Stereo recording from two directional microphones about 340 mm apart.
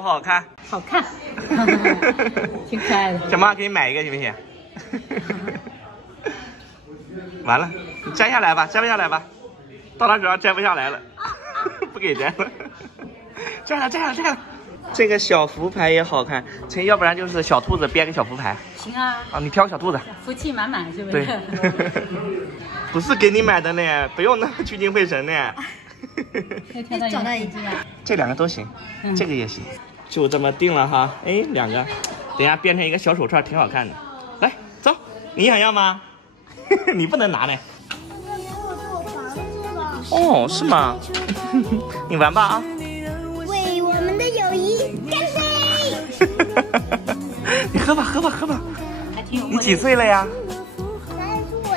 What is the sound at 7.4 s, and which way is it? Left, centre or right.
A man's voice, centre.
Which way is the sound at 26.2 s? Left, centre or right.
Left.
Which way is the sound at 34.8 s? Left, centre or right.
Left.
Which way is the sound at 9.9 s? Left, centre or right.
Centre.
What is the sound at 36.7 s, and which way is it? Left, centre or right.
Speech, centre.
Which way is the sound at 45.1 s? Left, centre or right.
Centre.